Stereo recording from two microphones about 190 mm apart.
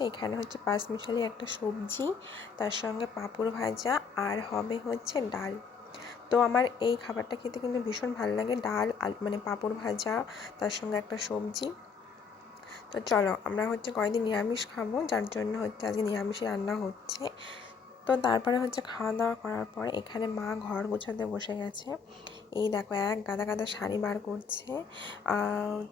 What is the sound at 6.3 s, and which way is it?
Speech, 15° left (ahead or behind).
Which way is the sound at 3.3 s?
25° left (ahead or behind).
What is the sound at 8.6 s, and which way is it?
Speech, 15° left (ahead or behind).